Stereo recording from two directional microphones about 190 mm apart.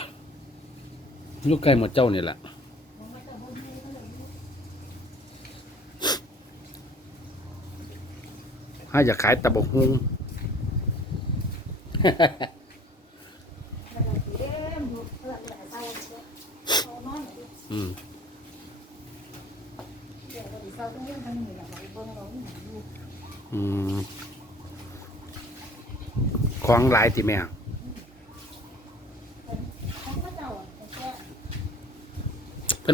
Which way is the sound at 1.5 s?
30° left (ahead or behind).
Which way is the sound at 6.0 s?
20° left (ahead or behind).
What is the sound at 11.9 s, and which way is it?
Speech, 25° left (ahead or behind).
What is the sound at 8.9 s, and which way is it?
Speech, 15° left (ahead or behind).